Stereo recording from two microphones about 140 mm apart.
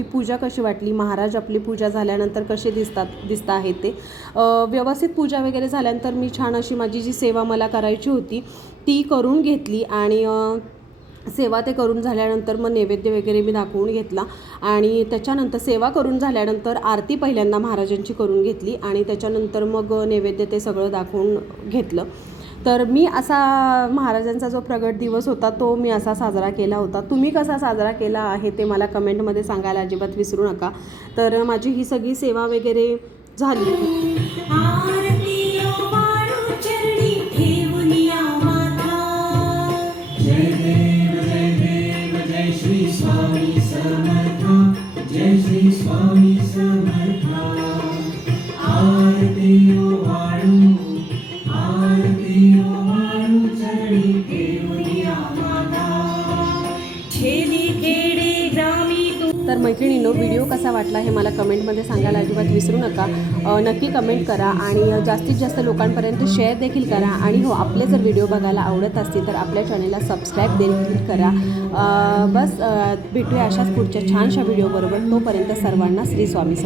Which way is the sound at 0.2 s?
20° right (ahead or behind).